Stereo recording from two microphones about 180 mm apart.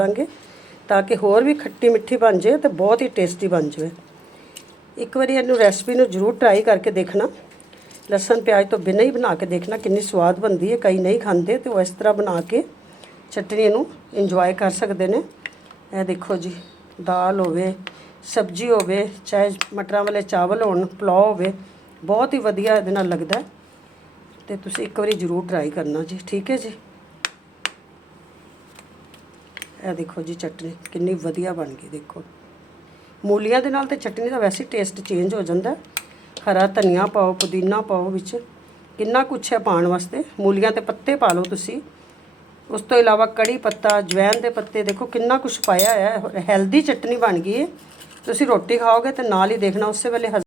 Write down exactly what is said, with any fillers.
ਲਾਂਗੇ ਤਾਂ ਕਿ ਹੋਰ ਵੀ ਖੱਟੀ ਮਿੱਠੀ ਬਣ ਜਾਏ ਤੇ ਬਹੁਤ ਹੀ ਟੇਸਟੀ ਬਣ ਜਾਵੇ। ਇੱਕ ਵਾਰੀ ਇਹਨੂੰ ਰੈਸਪੀ ਨੂੰ ਜ਼ਰੂਰ ਟਰਾਈ ਕਰਕੇ ਦੇਖਣਾ। ਲਸਣ ਪਿਆਜ਼ ਤੋਂ ਬਿਨਾਂ ਹੀ ਬਣਾ ਕੇ ਦੇਖਣਾ ਕਿੰਨੀ ਸਵਾਦ ਬਣਦੀ ਹੈ। ਕਈ ਨਹੀਂ ਖਾਂਦੇ ਤੇ ਉਹ ਇਸ ਤਰ੍ਹਾਂ ਬਣਾ ਕੇ ਚਟਨੀ ਨੂੰ ਇੰਜੋਏ ਕਰ ਸਕਦੇ ਨੇ। ਇਹ ਦੇਖੋ ਜੀ, ਦਾਲ ਹੋਵੇ, ਸਬਜ਼ੀ ਹੋਵੇ, ਚਾਹੇ ਮਟਰਾਂ ਵਾਲੇ ਚਾਵਲ ਹੋਣ, ਪੁਲਾਓ ਹੋਵੇ, ਬਹੁਤ ਹੀ ਵਧੀਆ ਇਹਦੇ ਨਾਲ ਲੱਗਦਾ ਤੇ ਤੁਸੀਂ ਇੱਕ ਵਾਰੀ ਜ਼ਰੂਰ ਟਰਾਈ ਕਰਨਾ ਜੀ। ਠੀਕ ਹੈ ਜੀ। ਇਹ ਦੇਖੋ ਜੀ, ਚਟਨੀ ਕਿੰਨੀ ਵਧੀਆ ਬਣ ਗਈ। ਦੇਖੋ ਮੂਲੀਆਂ ਦੇ ਨਾਲ ਤੇ ਚਟਨੀ ਦਾ ਵੈਸੇ ਟੇਸਟ ਚੇਂਜ ਹੋ ਜਾਂਦਾ। ਹਰਾ ਧਨੀਆ ਪਾਓ, ਪੁਦੀਨਾ ਪਾਓ, ਵਿੱਚ ਕਿੰਨਾ ਕੁਛ ਹੈ ਪਾਉਣ ਵਾਸਤੇ। ਮੂਲੀਆਂ ਤੇ ਪੱਤੇ ਪਾ ਲਓ ਤੁਸੀਂ। ਉਸ ਤੋਂ ਇਲਾਵਾ ਕੜੀ ਪੱਤਾ, ਜਵੈਨ ਦੇ ਪੱਤੇ, ਦੇਖੋ ਕਿੰਨਾ ਕੁਛ ਪਾਇਆ ਹੈ। ਹੈਲਦੀ ਚਟਨੀ ਬਣ ਗਈ ਹੈ। ਤੁਸੀਂ ਰੋਟੀ ਖਾਓਗੇ ਤੇ ਨਾਲ ਹੀ ਦੇਖਣਾ ਉਸੇ ਵੇਲੇ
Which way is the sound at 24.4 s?
5° left (ahead or behind).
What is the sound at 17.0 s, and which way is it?
Speech, centre (ahead or behind).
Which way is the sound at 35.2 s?
Centre (ahead or behind).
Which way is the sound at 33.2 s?
Centre (ahead or behind).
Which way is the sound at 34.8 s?
25° right (ahead or behind).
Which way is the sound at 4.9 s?
5° left (ahead or behind).